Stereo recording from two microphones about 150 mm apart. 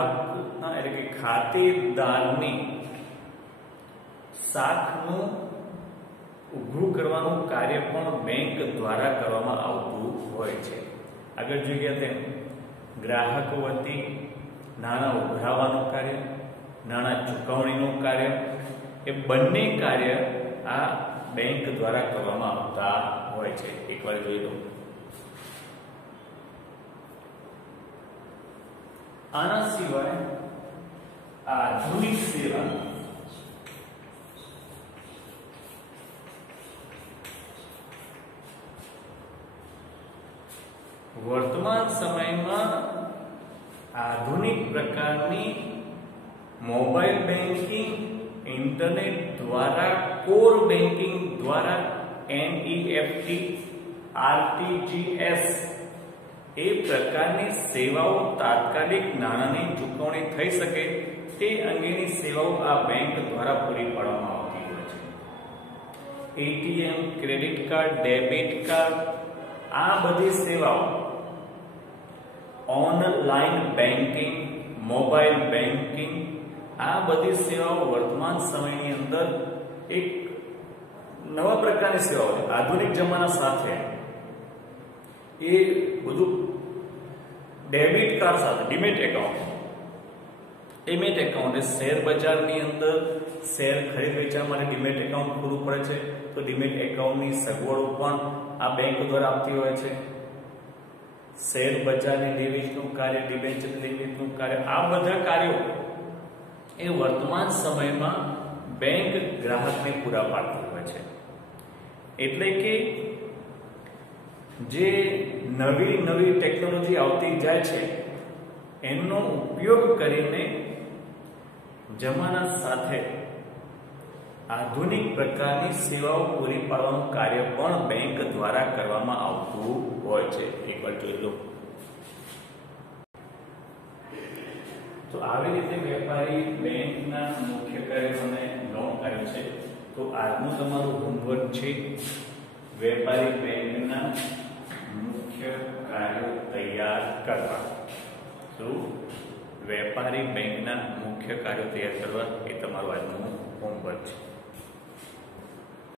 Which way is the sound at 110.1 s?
10° left (ahead or behind).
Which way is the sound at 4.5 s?
5° left (ahead or behind).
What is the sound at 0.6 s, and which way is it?
Mantra, 20° left (ahead or behind).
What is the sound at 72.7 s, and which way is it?
A man's voice, 15° left (ahead or behind).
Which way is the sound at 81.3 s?
20° left (ahead or behind).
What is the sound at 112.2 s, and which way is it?
Speech, 10° left (ahead or behind).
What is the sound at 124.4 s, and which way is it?
A man's voice, 15° left (ahead or behind).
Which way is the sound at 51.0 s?
10° left (ahead or behind).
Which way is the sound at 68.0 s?
5° left (ahead or behind).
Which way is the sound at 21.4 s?
15° left (ahead or behind).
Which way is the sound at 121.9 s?
10° left (ahead or behind).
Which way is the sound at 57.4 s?
15° left (ahead or behind).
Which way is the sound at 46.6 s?
10° left (ahead or behind).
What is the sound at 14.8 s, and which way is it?
A man's voice, 15° left (ahead or behind).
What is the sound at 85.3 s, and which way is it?
A man's voice, 20° left (ahead or behind).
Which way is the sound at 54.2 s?
15° left (ahead or behind).